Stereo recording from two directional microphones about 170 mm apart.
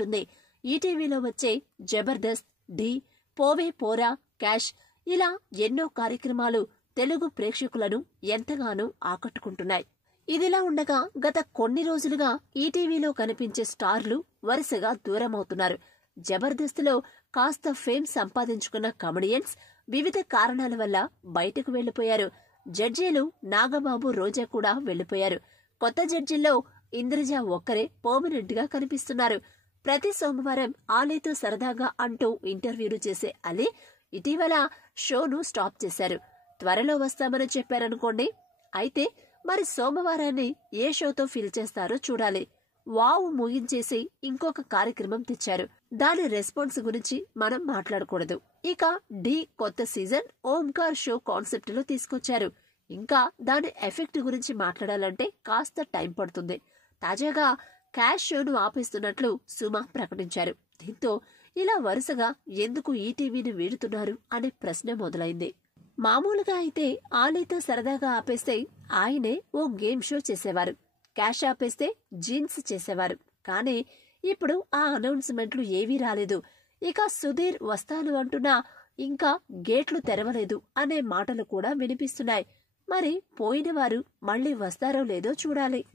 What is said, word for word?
ఉంటుంది. ఈటీవీలో వచ్చే జబర్దస్త్, ఢీ, పోవే పోరా, క్యాష్ ఇలా ఎన్నో కార్యక్రమాలు తెలుగు ప్రేక్షకులను ఎంతగానో ఆకట్టుకుంటున్నాయి. ఇదిలా ఉండగా గత కొన్ని రోజులుగా ఈటీవీలో కనిపించే స్టార్లు వరుసగా దూరమవుతున్నారు. జబర్దస్త్లో కాస్త ఫేమ్ సంపాదించుకున్న కమెడియన్స్ వివిధ కారణాల వల్ల బయటకు వెళ్లిపోయారు. జడ్జీలు నాగబాబు, రోజా కూడా వెళ్లిపోయారు. కొత్త జడ్జీల్లో ఇంద్రజ ఒక్కరే పర్మనెంట్ గా కనిపిస్తున్నారు. ప్రతి సోమవారం ఆలీతో సరదాగా అంటూ ఇంటర్వ్యూలు చేసే అలీ ఇటీవల షోను స్టాప్ చేశారు. త్వరలో వస్తామని చెప్పారనుకోండి. అయితే మరి సోమవారాన్ని ఏ షోతో ఫిల్ చేస్తారో చూడాలి. వావ్ ముగించేసి ఇంకొక కార్యక్రమం తెచ్చారు. దాని రెస్పాన్స్ గురించి మనం మాట్లాడకూడదు. ఇక ఢీ కొత్త సీజన్ ఓంకార్ షో కాన్సెప్ట్ లో తీసుకొచ్చారు. ఇంకా దాని ఎఫెక్ట్ గురించి మాట్లాడాలంటే కాస్త టైం పడుతుంది. తాజాగా క్యాష్ షోను ఆపేస్తున్నట్లు సుమ ప్రకటించారు. దీంతో ఇలా వరుసగా ఎందుకు ఈటీవీని వీడుతున్నారు అనే ప్రశ్న మొదలైంది. మామూలుగా అయితే ఆలీతో సరదాగా ఆపేస్తే ఆయనే ఓ గేమ్ షో చేసేవారు. క్యాష్ ఆపేస్తే జీన్స్ చేసేవారు. కానీ ఇప్పుడు ఆ అనౌన్స్మెంట్లు ఏవీ రాలేదు. ఇక సుధీర్ వస్తాను అంటున్నా ఇంకా గేట్లు తెరవలేదు అనే మాటలు కూడా వినిపిస్తున్నాయి. మరి పోయిన వారు మళ్లీ వస్తారో లేదో చూడాలి.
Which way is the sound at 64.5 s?
25° left (ahead or behind).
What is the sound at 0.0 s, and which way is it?
A woman's voice, 20° left (ahead or behind).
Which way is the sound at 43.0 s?
20° left (ahead or behind).